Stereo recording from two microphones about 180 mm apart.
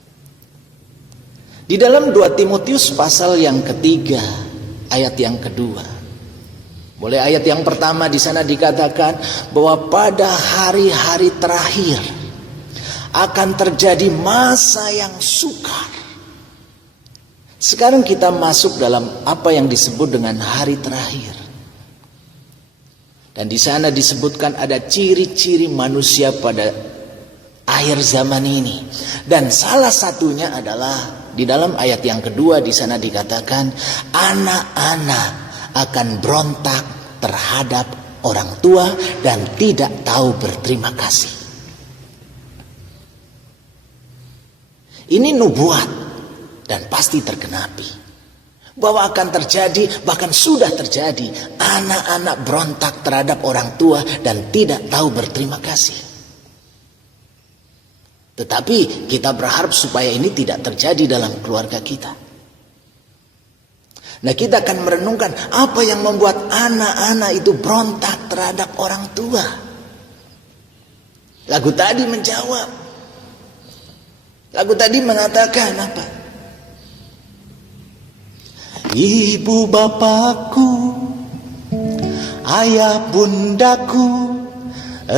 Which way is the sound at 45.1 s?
25° right (ahead or behind).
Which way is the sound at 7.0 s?
25° right (ahead or behind).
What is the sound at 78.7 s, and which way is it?
A man's voice, 20° right (ahead or behind).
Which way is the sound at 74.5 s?
25° right (ahead or behind).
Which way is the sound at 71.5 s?
25° right (ahead or behind).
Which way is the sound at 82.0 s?
25° right (ahead or behind).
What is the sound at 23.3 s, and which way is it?
A man's voice, 25° right (ahead or behind).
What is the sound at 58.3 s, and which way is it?
A man's voice, 25° right (ahead or behind).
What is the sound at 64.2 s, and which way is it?
A man's voice, 25° right (ahead or behind).